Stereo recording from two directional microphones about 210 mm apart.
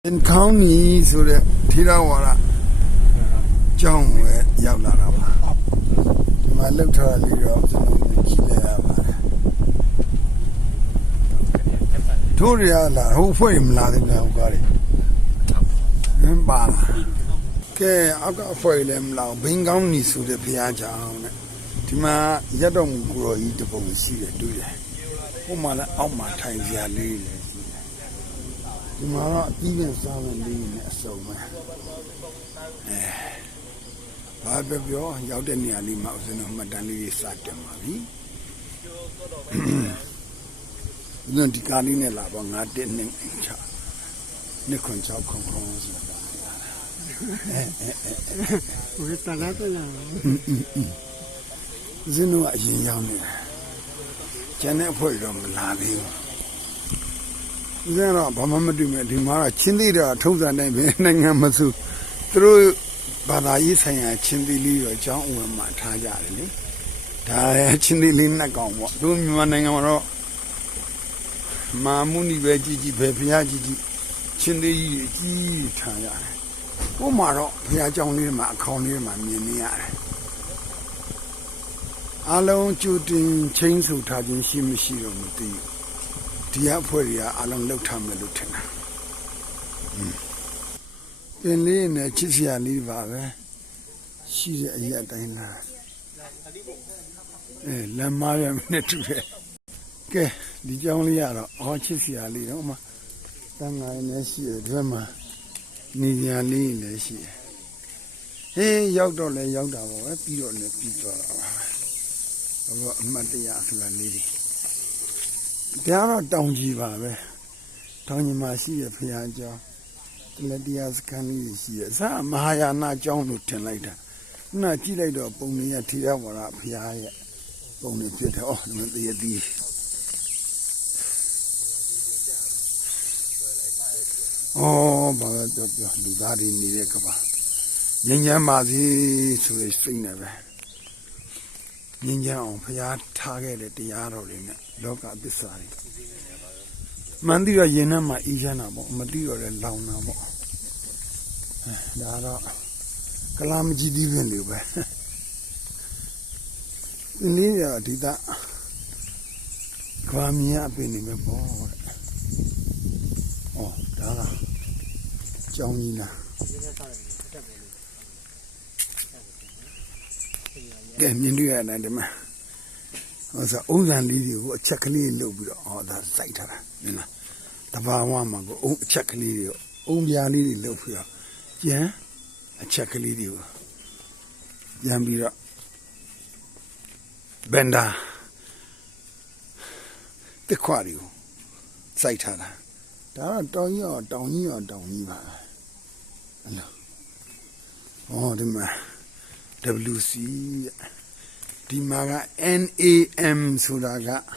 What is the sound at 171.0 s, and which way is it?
Speech, 5° right (ahead or behind).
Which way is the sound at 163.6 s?
25° right (ahead or behind).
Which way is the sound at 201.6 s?
Centre (ahead or behind).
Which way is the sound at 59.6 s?
15° right (ahead or behind).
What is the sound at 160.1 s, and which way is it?
Speech, 10° right (ahead or behind).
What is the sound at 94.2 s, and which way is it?
Speech, 30° right (ahead or behind).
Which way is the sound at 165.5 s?
20° right (ahead or behind).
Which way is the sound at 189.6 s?
Centre (ahead or behind).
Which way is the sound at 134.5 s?
5° right (ahead or behind).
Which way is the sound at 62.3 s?
5° left (ahead or behind).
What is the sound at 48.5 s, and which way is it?
Speech, 5° left (ahead or behind).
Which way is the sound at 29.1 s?
25° right (ahead or behind).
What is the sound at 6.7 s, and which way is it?
Speech, 25° right (ahead or behind).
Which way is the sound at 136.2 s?
20° right (ahead or behind).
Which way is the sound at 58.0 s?
15° right (ahead or behind).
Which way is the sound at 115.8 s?
15° right (ahead or behind).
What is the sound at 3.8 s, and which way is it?
Speech, centre (ahead or behind).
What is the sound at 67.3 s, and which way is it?
Speech, 5° left (ahead or behind).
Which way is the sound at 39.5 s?
5° right (ahead or behind).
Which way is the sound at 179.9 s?
20° right (ahead or behind).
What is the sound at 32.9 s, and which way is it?
Speech, centre (ahead or behind).